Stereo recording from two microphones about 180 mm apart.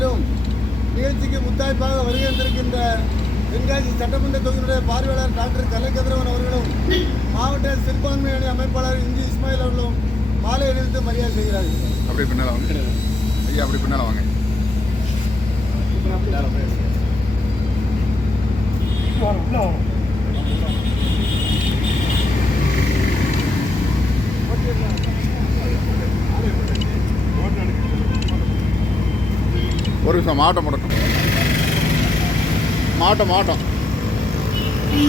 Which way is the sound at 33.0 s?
25° left (ahead or behind).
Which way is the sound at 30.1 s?
25° left (ahead or behind).